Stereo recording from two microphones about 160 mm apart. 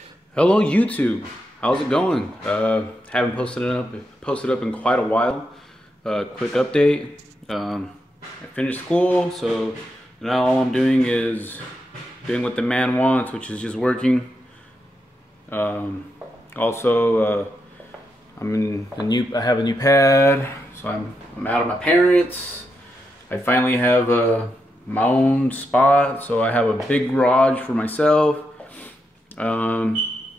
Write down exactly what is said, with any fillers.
Hello YouTube, how's it going? Uh, haven't posted it up posted up in quite a while. Uh, quick update. Um, I finished school, so now all I'm doing is doing what the man wants, which is just working. Um, also, uh, I'm in a new. I have a new pad, so I'm I'm out of my parents. I finally have uh, my own spot, so I have a big garage for myself. Um,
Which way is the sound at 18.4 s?
20° left (ahead or behind).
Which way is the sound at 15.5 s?
10° left (ahead or behind).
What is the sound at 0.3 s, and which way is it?
Speech, 5° left (ahead or behind).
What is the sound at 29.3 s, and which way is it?
Speech, 10° left (ahead or behind).